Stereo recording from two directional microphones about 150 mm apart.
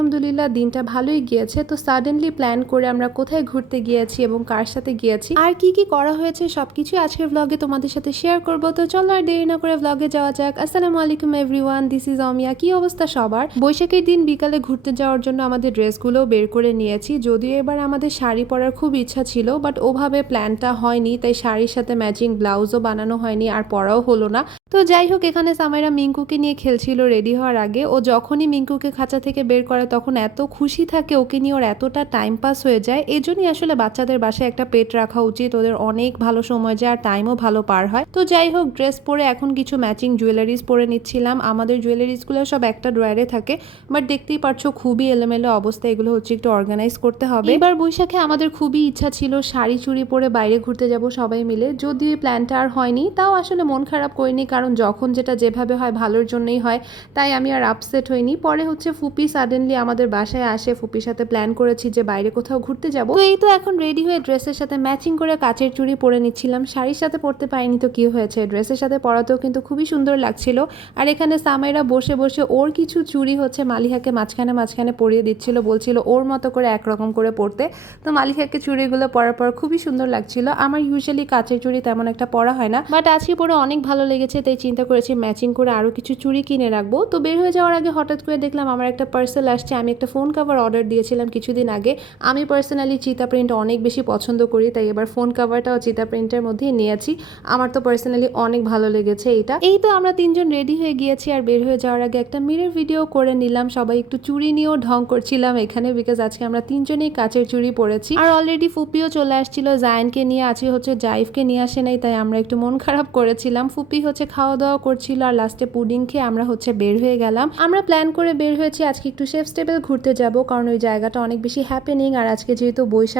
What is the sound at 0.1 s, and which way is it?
Speech, 30° right (ahead or behind).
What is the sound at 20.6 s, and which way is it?
Speech, 35° right (ahead or behind).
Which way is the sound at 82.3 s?
35° right (ahead or behind).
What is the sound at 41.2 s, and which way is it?
A woman's voice, 50° right (ahead or behind).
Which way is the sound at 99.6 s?
45° right (ahead or behind).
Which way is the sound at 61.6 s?
30° right (ahead or behind).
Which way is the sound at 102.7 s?
35° right (ahead or behind).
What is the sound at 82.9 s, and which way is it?
A woman's voice, 45° right (ahead or behind).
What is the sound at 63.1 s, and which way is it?
A woman's voice, 45° right (ahead or behind).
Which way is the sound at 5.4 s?
50° right (ahead or behind).